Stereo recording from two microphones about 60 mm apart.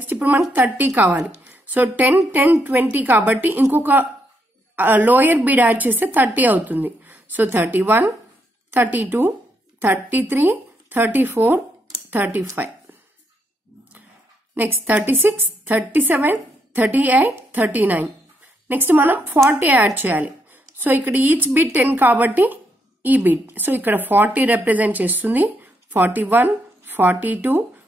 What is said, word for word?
ఇప్పుడు మనకి థర్టీ కావాలి. సో టెన్ టెన్ ట్వంటీ కాబట్టి ఇంకొక లోయర్ బీడ్ యాడ్ చేస్తే థర్టీ అవుతుంది. So thirty one, thirty two, thirty three, thirty four, thirty five. Next thirty six, thirty seven, thirty eight, thirty nine. Next మనం forty add చేయాలి. So ఇక్కడ each beat ten కాబట్టి ఈ beat, so ఇక్కడ forty represent చేస్తుంది. Forty one, forty two,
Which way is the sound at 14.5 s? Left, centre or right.
Right.